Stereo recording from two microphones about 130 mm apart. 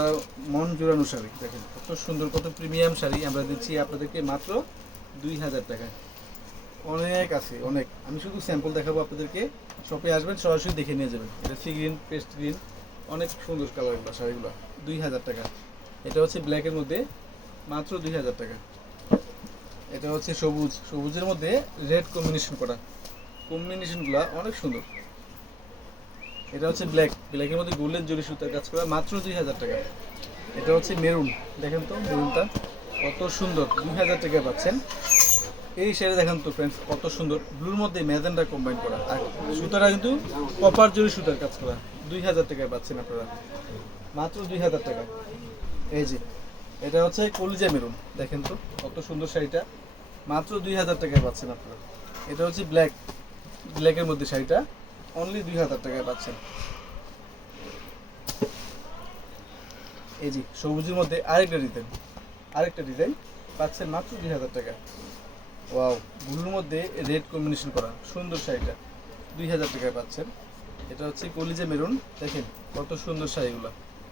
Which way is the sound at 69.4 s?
10° right (ahead or behind).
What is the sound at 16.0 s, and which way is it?
Speech, 15° right (ahead or behind).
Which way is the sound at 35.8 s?
15° right (ahead or behind).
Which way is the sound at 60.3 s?
20° right (ahead or behind).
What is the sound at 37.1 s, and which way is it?
A man's voice, 15° right (ahead or behind).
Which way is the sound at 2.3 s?
10° right (ahead or behind).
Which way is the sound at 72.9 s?
15° right (ahead or behind).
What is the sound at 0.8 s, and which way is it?
Speech, 15° right (ahead or behind).